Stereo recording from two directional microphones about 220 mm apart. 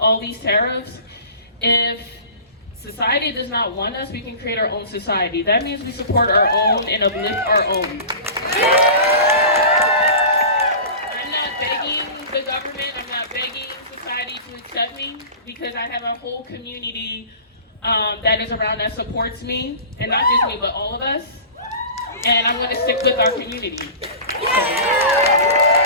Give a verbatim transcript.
all these tariffs. If society does not want us, we can create our own society. That means we support our own and uplift our own. I'm not begging the government, I'm not begging society to accept me, because I have a whole community um, that is around that supports me, and not just me, but all of us. And I'm going to stick with our community.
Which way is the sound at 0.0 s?
45° left (ahead or behind).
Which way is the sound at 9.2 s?
10° right (ahead or behind).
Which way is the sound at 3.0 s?
50° left (ahead or behind).